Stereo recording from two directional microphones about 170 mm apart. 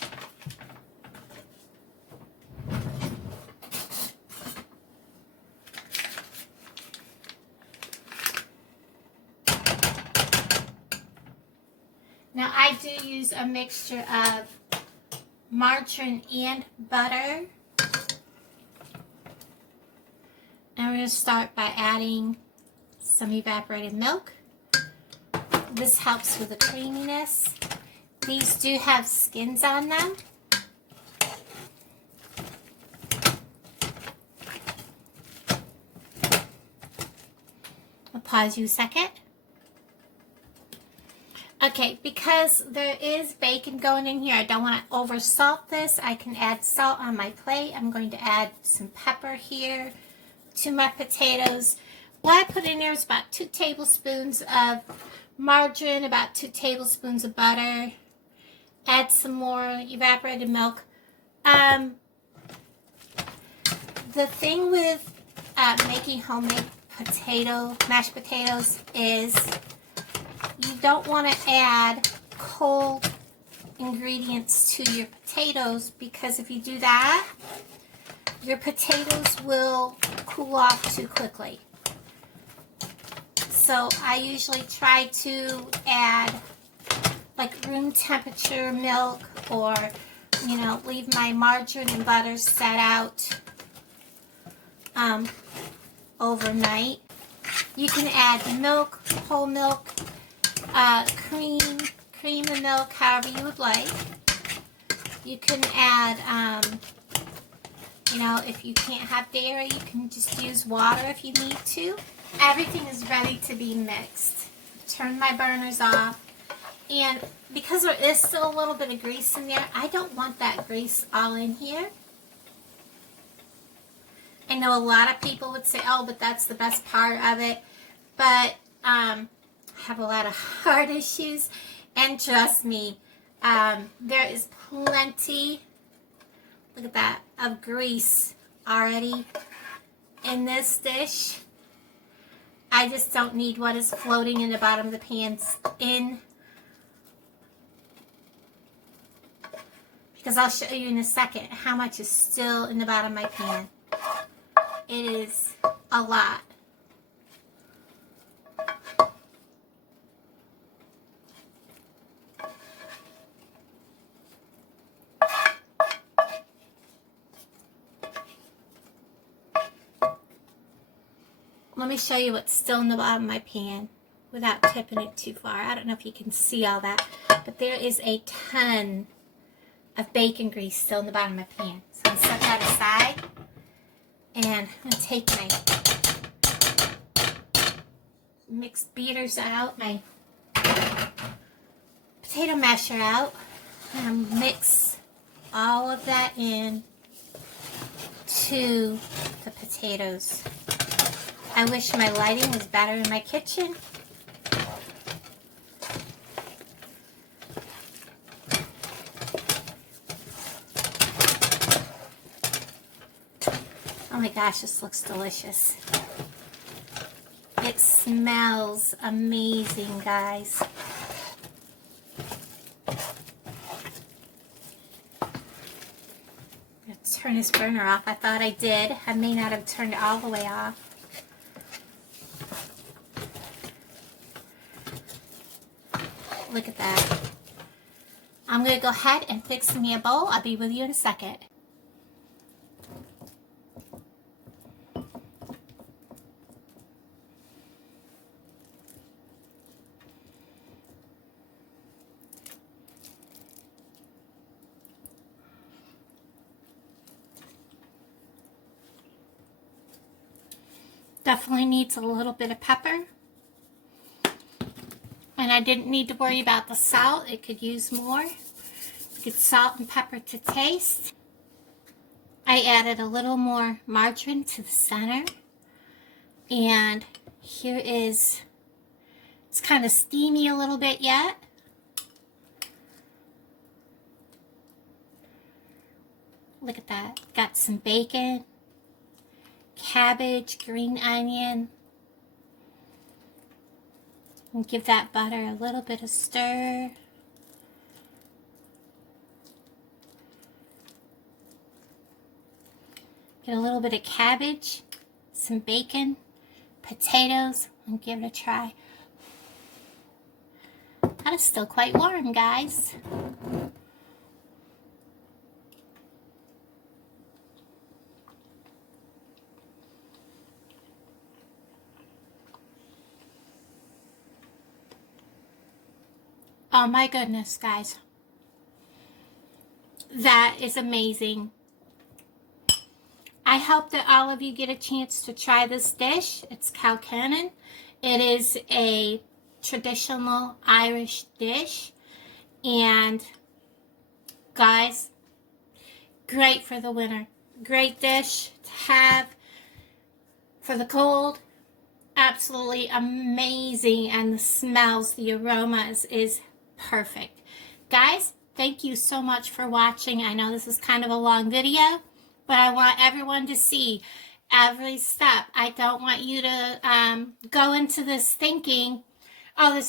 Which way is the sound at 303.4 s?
35° left (ahead or behind).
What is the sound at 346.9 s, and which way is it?
A woman's voice, 35° left (ahead or behind).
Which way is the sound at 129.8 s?
20° right (ahead or behind).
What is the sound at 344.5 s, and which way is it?
A woman's voice, 30° left (ahead or behind).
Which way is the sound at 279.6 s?
40° left (ahead or behind).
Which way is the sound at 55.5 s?
30° right (ahead or behind).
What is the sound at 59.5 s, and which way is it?
Speech, 25° right (ahead or behind).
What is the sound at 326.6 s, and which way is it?
A woman's voice, 35° left (ahead or behind).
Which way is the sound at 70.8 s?
20° right (ahead or behind).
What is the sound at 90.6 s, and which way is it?
Speech, 20° right (ahead or behind).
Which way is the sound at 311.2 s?
35° left (ahead or behind).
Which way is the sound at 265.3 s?
40° left (ahead or behind).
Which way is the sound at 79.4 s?
20° right (ahead or behind).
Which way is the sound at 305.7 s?
35° left (ahead or behind).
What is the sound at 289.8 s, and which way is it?
A woman's voice, 35° left (ahead or behind).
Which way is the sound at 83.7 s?
15° right (ahead or behind).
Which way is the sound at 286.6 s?
35° left (ahead or behind).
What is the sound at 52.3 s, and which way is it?
A woman's voice, 45° right (ahead or behind).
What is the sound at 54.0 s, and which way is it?
Speech, 20° right (ahead or behind).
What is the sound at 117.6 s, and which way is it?
A woman's voice, 20° right (ahead or behind).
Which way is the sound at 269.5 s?
45° left (ahead or behind).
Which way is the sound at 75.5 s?
20° right (ahead or behind).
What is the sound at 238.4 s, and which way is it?
A woman's voice, 20° right (ahead or behind).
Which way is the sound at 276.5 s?
40° left (ahead or behind).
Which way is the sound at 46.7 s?
15° right (ahead or behind).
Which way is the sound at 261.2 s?
45° left (ahead or behind).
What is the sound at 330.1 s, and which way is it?
A woman's voice, 35° left (ahead or behind).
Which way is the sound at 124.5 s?
20° right (ahead or behind).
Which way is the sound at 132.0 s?
20° right (ahead or behind).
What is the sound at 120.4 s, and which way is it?
A woman's voice, 15° right (ahead or behind).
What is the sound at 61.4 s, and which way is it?
A woman's voice, 50° right (ahead or behind).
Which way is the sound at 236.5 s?
20° right (ahead or behind).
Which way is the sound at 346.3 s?
35° left (ahead or behind).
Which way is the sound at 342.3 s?
30° left (ahead or behind).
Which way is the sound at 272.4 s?
35° left (ahead or behind).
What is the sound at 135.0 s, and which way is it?
A woman's voice, 20° right (ahead or behind).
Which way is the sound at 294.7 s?
35° left (ahead or behind).